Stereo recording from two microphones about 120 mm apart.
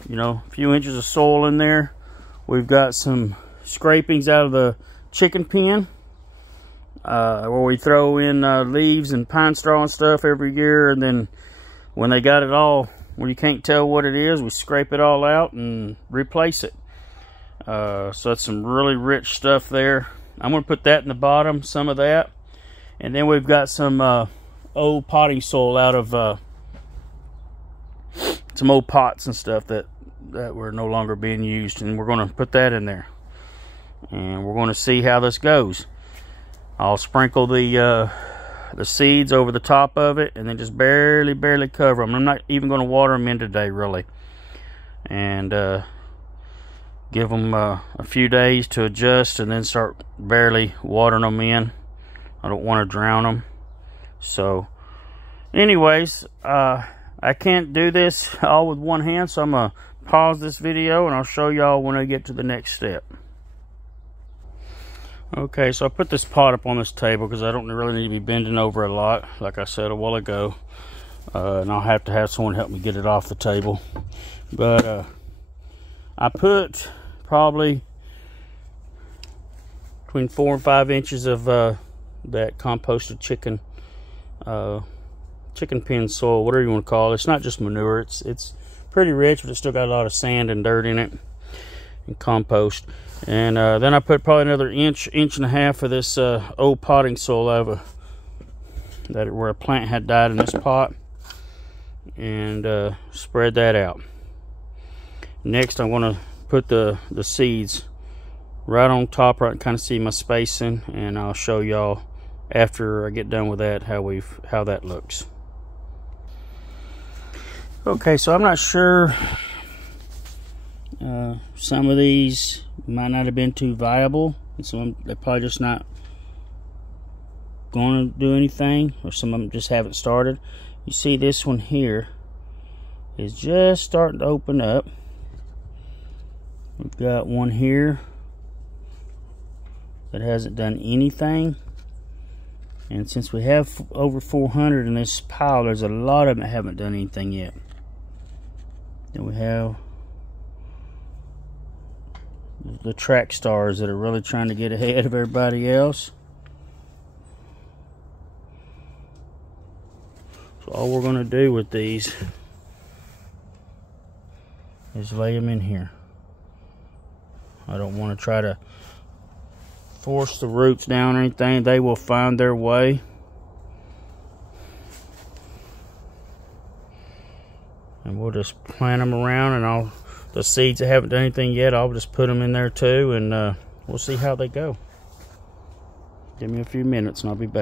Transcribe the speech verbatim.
you know, a few inches of soil in there. We've got some scrapings out of the chicken pen, uh, where we throw in uh, leaves and pine straw and stuff every year, and then when they got it all, when you can't tell what it is, we scrape it all out and replace it. Uh, so that's some really rich stuff there. I'm going to put that in the bottom, some of that. And then we've got some uh, old potting soil out of uh, some old pots and stuff that, that were no longer being used. And we're going to put that in there. And we're going to see how this goes. I'll sprinkle the uh, the seeds over the top of it, and then just barely, barely cover them. I'm not even going to water them in today, really. And uh, give them uh, a few days to adjust, and then start barely watering them in. I don't want to drown them. So, anyways, uh, I can't do this all with one hand, so I'm going to pause this video, and I'll show y'all when I get to the next step. Okay, so I put this pot up on this table because I don't really need to be bending over a lot, like I said a while ago. Uh, and I'll have to have someone help me get it off the table. But uh, I put probably between four and five inches of uh, that composted chicken uh, chicken pen soil, whatever you want to call it. It's not just manure. It's it's pretty rich, but it's still got a lot of sand and dirt in it, and compost. And uh, then I put probably another inch, inch and a half of this uh, old potting soil over that where a plant had died in this pot, and uh, spread that out. Next, I'm going to put the the seeds right on top, right, and kind of see my spacing, and I'll show y'all after I get done with that how we've how that looks. Okay, so I'm not sure. Uh, some of these might not have been too viable, and some they're probably just not going to do anything, or some of them just haven't started. You see this one here is just starting to open up. We've got one here that hasn't done anything, and since we have over four hundred in this pile, there's a lot of them that haven't done anything yet. Then we have the track stars that are really trying to get ahead of everybody else. So all we're going to do with these is lay them in here. I don't want to try to force the roots down or anything. They will find their way. And we'll just plant them around, and I'll the seeds that haven't done anything yet, I'll just put them in there too, and uh, we'll see how they go. Give me a few minutes and I'll be back.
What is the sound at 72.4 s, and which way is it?
Speech, 30° left (ahead or behind).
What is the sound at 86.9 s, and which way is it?
Speech, 40° left (ahead or behind).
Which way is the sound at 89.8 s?
55° left (ahead or behind).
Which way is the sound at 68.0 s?
40° left (ahead or behind).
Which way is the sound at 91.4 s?
5° left (ahead or behind).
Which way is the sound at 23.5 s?
25° left (ahead or behind).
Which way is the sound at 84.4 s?
10° left (ahead or behind).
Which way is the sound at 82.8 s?
35° left (ahead or behind).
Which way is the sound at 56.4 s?
15° left (ahead or behind).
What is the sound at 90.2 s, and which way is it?
Speech, 40° left (ahead or behind).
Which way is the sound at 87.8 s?
Centre (ahead or behind).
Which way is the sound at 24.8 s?
50° left (ahead or behind).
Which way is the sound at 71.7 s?
20° left (ahead or behind).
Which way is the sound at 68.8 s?
20° left (ahead or behind).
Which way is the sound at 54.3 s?
20° left (ahead or behind).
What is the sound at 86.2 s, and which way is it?
Speech, 20° left (ahead or behind).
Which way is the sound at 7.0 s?
20° left (ahead or behind).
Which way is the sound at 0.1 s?
15° left (ahead or behind).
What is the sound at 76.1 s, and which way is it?
Speech, 25° left (ahead or behind).